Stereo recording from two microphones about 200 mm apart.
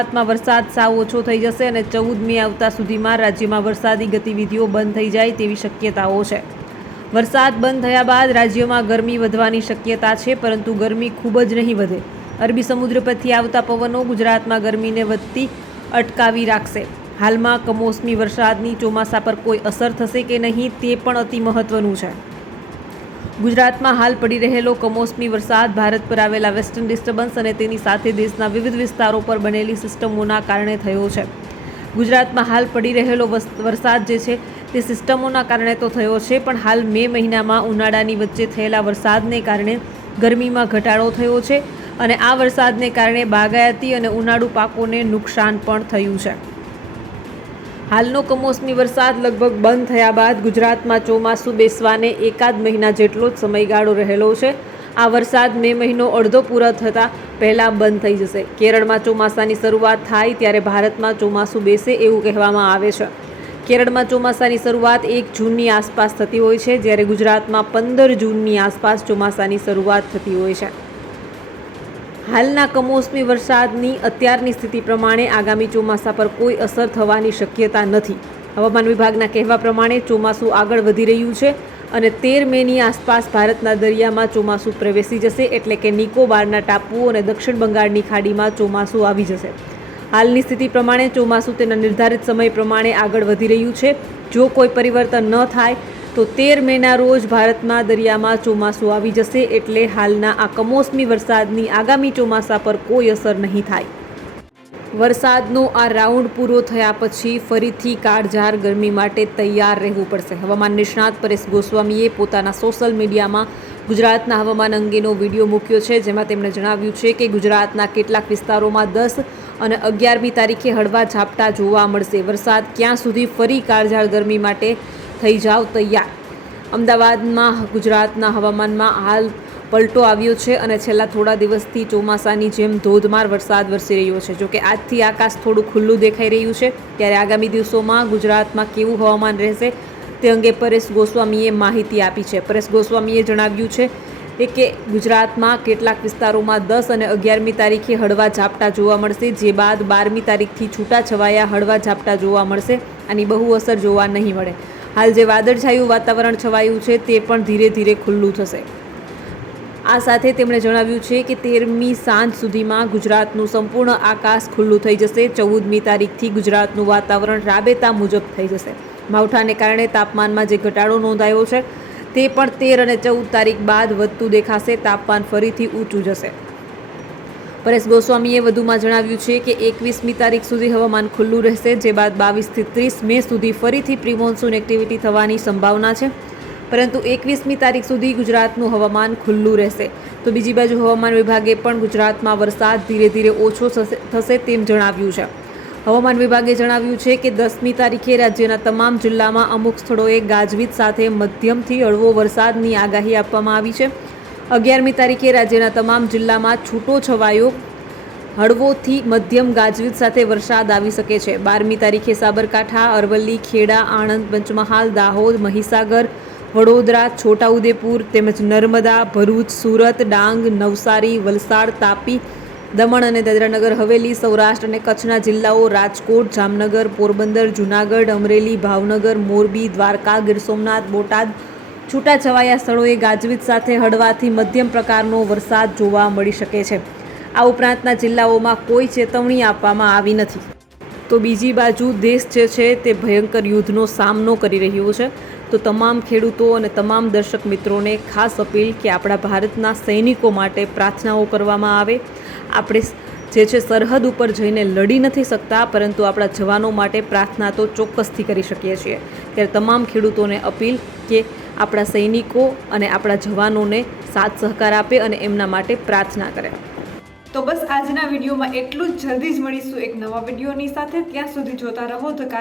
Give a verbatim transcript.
ગુજરાતમાં વરસાદ સાવ ઓછો થઈ જશે અને ચૌદ મે આવતા સુધીમાં રાજ્યમાં વરસાદી ગતિવિધિઓ બંધ થઈ જાય તેવી શક્યતાઓ છે। વરસાદ બંધ થયા બાદ રાજ્યમાં ગરમી વધવાની શક્યતા છે, પરંતુ ગરમી ખૂબ જ નહીં વધે। અરબી સમુદ્ર પરથી આવતા પવનો ગુજરાતમાં ગરમીને વધતી અટકાવી રાખશે। હાલમાં કમોસમી વરસાદની ચોમાસા પર કોઈ અસર થશે કે નહીં તે પણ અતિ મહત્વનું છે। ગુજરાતમાં હાલ પડી રહેલો કમોસમી વરસાદ ભારત પર આવેલા વેસ્ટર્ન ડિસ્ટર્બન્સ અને તેની સાથે દેશના વિવિધ વિસ્તારો પર બનેલી સિસ્ટમોના કારણે થયો છે। ગુજરાતમાં હાલ પડી રહેલો વરસાદ જે છે તે સિસ્ટમોના કારણે તો થયો છે, પણ હાલ મે મહિનામાં ઉનાળાની વચ્ચે થયેલા વરસાદને કારણે ગરમીમાં ઘટાડો થયો છે અને આ વરસાદને કારણે બાગાયતી અને ઉનાળુ પાકોને નુકસાન પણ થયું છે। હાલનો કમોસમી વરસાદ લગભગ બંધ થયા બાદ ગુજરાતમાં ચોમાસું બેસવાને એકાદ મહિના જેટલો જ સમયગાળો રહેલો છે। આ વરસાદ મે મહિનો અડધો પૂરો થતાં પહેલાં બંધ થઈ જશે। કેરળમાં ચોમાસાની શરૂઆત થાય ત્યારે ભારતમાં ચોમાસું બેસે એવું કહેવામાં આવે છે। કેરળમાં ચોમાસાની શરૂઆત એક જૂનની આસપાસ થતી હોય છે, જ્યારે ગુજરાતમાં પંદર જૂનની આસપાસ ચોમાસાની શરૂઆત થતી હોય છે। હાલના કમોસમી વરસાદની અત્યારની સ્થિતિ પ્રમાણે આગામી ચોમાસા પર કોઈ અસર થવાની શક્યતા નથી। હવામાન વિભાગના કહેવા પ્રમાણે ચોમાસું આગળ વધી રહ્યું છે અને તેર મેની આસપાસ ભારતના દરિયામાં ચોમાસું પ્રવેશી જશે, એટલે કે નિકોબારના ટાપુઓ અને દક્ષિણ બંગાળની ખાડીમાં ચોમાસું આવી જશે। હાલની સ્થિતિ પ્રમાણે ચોમાસું તેના નિર્ધારિત સમય પ્રમાણે આગળ વધી રહ્યું છે। જો કોઈ પરિવર્તન ન થાય તો તેર મેના રોજ ભારતમાં દરિયામાં ચોમાસું આવી જશે, એટલે હાલના આ કમોસમી વરસાદની આગામી ચોમાસા પર કોઈ અસર નહીં થાય। વરસાદનો આ રાઉન્ડ પૂરો થયા પછી ફરીથી કાળઝાળ ગરમી માટે તૈયાર રહેવું પડશે। હવામાન નિષ્ણાત પરેશ ગોસ્વામીએ પોતાના સોશિયલ મીડિયામાં ગુજરાતના હવામાન અંગેનો વિડીયો મૂક્યો છે, જેમાં તેમણે જણાવ્યું છે કે ગુજરાતના કેટલાક વિસ્તારોમાં દસ અને અગિયારમી તારીખે હળવા ઝાપટા જોવા મળશે। વરસાદ ક્યાં સુધી ફરી કાળઝાળ ગરમી માટે થઈ જાવ તૈયાર। અમદાવાદમાં ગુજરાતના હવામાનમાં હાલ પલટો આવ્યો છે અને છેલ્લા થોડા દિવસથી ચોમાસાની જેમ ધોધમાર વરસાદ વરસી રહ્યો છે। જોકે આજથી આકાશ થોડું ખુલ્લું દેખાઈ રહ્યું છે, ત્યારે આગામી દિવસોમાં ગુજરાતમાં કેવું હવામાન રહેશે તે અંગે પરેશ ગોસ્વામીએ માહિતી આપી છે। પરેશ ગોસ્વામીએ જણાવ્યું છે કે ગુજરાતમાં કેટલાક વિસ્તારોમાં દસ અને અગિયારમી તારીખે હળવા ઝાપટા જોવા મળશે, જે બાદ બારમી તારીખથી છૂટાછવાયા હળવા ઝાપટા જોવા મળશે। આની બહુ અસર જોવા નહીં મળે। હાલ જે વાદળછાયું વાતાવરણ છવાયું છે તે પણ ધીરે ધીરે ખુલ્લું થશે। આ સાથે તેમણે જણાવ્યું છે કે તેરમી સાંજ સુધીમાં ગુજરાતનું સંપૂર્ણ આકાશ ખુલ્લું થઈ જશે। ચૌદમી તારીખથી ગુજરાતનું વાતાવરણ રાબેતા મુજબ થઈ જશે। માવઠાને કારણે તાપમાનમાં જે ઘટાડો નોંધાયો છે તે પણ તેર અને ચૌદ તારીખ બાદ વધતું દેખાશે। તાપમાન ફરીથી ઊંચું જશે। પરેશ ગોસ્વામીએ વધુમાં જણાવ્યું છે કે એકવીસમી તારીખ સુધી હવામાન ખુલ્લું રહેશે, જે બાદ બાવીસથી ત્રીસ મે સુધી ફરીથી પ્રી મોન્સૂન એક્ટિવિટી થવાની સંભાવના છે, પરંતુ એકવીસમી તારીખ સુધી ગુજરાતનું હવામાન ખુલ્લું રહેશે। તો બીજી બાજુ હવામાન વિભાગે પણ ગુજરાતમાં વરસાદ ધીરે ધીરે ઓછો થશે તેમ જણાવ્યું છે। હવામાન વિભાગે જણાવ્યું છે કે દસમી તારીખે રાજ્યના તમામ જિલ્લામાં અમુક સ્થળોએ ગાજવીજ સાથે મધ્યમથી હળવો વરસાદની આગાહી આપવામાં આવી છે। અગિયારમી તારીખે રાજ્યના તમામ જિલ્લામાં છૂટો છવાયો હળવોથી મધ્યમ ગાજવીજ સાથે વરસાદ આવી શકે છે। બારમી તારીખે સાબરકાંઠા, અરવલ્લી, ખેડા, આણંદ, પંચમહાલ, દાહોદ, મહીસાગર, વડોદરા, છોટાઉદેપુર તેમજ નર્મદા, ભરૂચ, સુરત, ડાંગ, નવસારી, વલસાડ, તાપી, દમણ અને દાદરાનગર હવેલી, સૌરાષ્ટ્ર અને કચ્છના જિલ્લાઓ, રાજકોટ, જામનગર, પોરબંદર, જૂનાગઢ, અમરેલી, ભાવનગર, મોરબી, દ્વારકા, ગીર સોમનાથ, બોટાદ છૂટાછવાયા સ્થળોએ ગાજવીજ સાથે હળવાથી મધ્યમ પ્રકારનો વરસાદ જોવા મળી શકે છે। આ ઉપરાંતના જિલ્લાઓમાં કોઈ ચેતવણી આપવામાં આવી નથી। તો બીજી બાજુ દેશ જે છે તે ભયંકર યુદ્ધનો સામનો કરી રહ્યો છે। તો તમામ ખેડૂતો અને તમામ દર્શક મિત્રોને ખાસ અપીલ કે આપણા ભારતના સૈનિકો માટે પ્રાર્થનાઓ કરવામાં આવે। આપણે જે છે સરહદ ઉપર જઈને લડી નથી શકતા, પરંતુ આપણા જવાનો માટે પ્રાર્થના તો ચોક્કસથી કરી શકીએ છીએ। ત્યારે તમામ ખેડૂતોને અપીલ કે આપણા સૈનિકો અને આપણા જવાનોને સાથ સહકાર આપે અને એમના માટે પ્રાર્થના કરે। તો બસ આજના વિડીયોમાં એટલું જ। જલ્દી જ મળીશું એક નવા વિડીયોની સાથે। ત્યાં સુધી જોતા રહો ધ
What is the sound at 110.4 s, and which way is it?
A woman's voice, 45° right (ahead or behind).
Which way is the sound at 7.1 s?
Centre (ahead or behind).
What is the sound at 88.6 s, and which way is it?
Speech, 40° right (ahead or behind).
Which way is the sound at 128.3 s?
40° right (ahead or behind).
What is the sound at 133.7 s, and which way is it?
Speech, 20° right (ahead or behind).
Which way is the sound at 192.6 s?
15° right (ahead or behind).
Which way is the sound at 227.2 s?
20° right (ahead or behind).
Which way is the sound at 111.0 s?
55° right (ahead or behind).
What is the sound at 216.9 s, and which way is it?
Speech, 15° right (ahead or behind).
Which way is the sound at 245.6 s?
40° right (ahead or behind).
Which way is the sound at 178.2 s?
15° right (ahead or behind).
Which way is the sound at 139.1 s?
15° right (ahead or behind).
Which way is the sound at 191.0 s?
15° right (ahead or behind).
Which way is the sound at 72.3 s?
5° right (ahead or behind).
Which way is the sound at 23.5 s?
10° right (ahead or behind).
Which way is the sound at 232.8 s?
15° right (ahead or behind).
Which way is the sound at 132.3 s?
15° right (ahead or behind).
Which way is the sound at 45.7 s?
15° right (ahead or behind).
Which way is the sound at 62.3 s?
35° right (ahead or behind).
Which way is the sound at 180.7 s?
45° right (ahead or behind).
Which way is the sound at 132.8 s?
45° right (ahead or behind).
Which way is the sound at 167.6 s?
15° right (ahead or behind).